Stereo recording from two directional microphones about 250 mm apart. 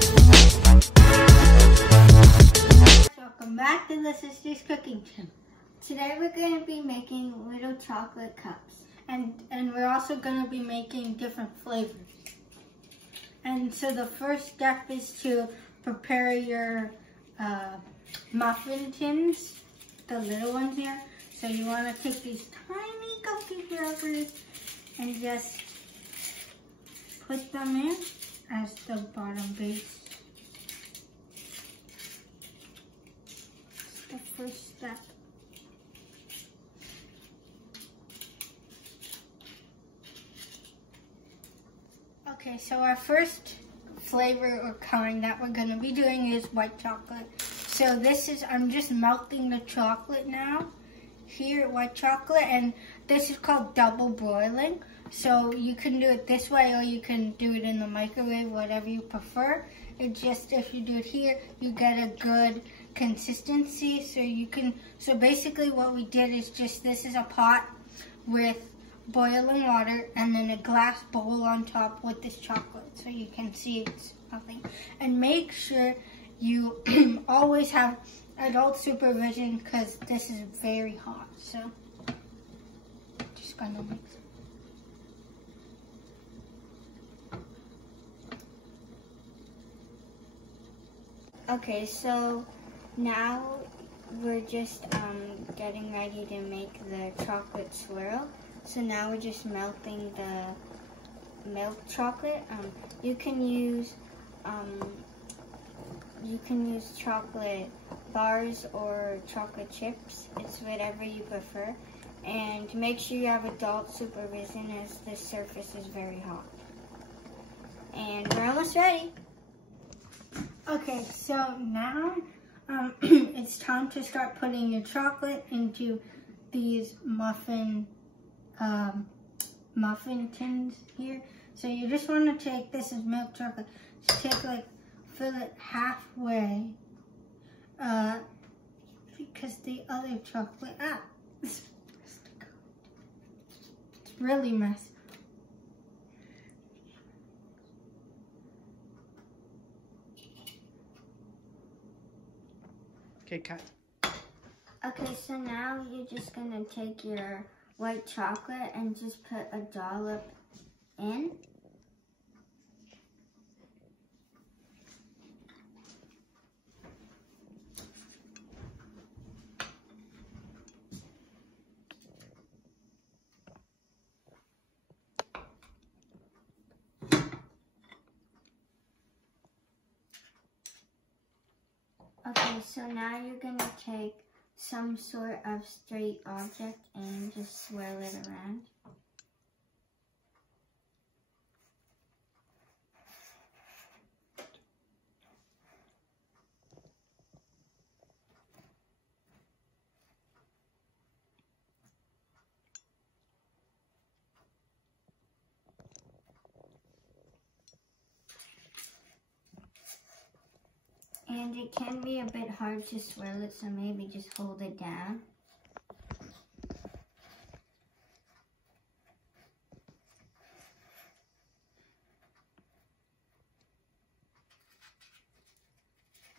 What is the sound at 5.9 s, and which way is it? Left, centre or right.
A woman's voice, centre.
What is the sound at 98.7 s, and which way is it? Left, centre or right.
Speech, left.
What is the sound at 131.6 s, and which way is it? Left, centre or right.
A woman's voice, centre.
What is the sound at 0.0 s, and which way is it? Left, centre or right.
Music, centre.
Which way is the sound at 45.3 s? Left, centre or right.
Left.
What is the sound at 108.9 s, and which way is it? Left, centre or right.
Speech, left.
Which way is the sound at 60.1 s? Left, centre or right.
Left.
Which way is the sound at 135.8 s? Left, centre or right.
Centre.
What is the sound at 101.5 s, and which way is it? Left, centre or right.
Speech, left.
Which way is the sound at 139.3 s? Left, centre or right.
Centre.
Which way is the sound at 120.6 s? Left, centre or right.
Centre.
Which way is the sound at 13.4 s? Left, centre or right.
Centre.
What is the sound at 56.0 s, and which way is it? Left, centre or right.
Speech, left.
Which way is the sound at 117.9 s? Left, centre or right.
Left.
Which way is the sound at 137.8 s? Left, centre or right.
Centre.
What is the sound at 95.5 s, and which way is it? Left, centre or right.
Speech, left.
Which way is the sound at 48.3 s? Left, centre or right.
Left.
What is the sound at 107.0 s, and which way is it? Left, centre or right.
Speech, left.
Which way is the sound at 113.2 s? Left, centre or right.
Left.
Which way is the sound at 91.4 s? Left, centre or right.
Left.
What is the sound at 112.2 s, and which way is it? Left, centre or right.
Speech, left.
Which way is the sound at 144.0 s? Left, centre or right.
Centre.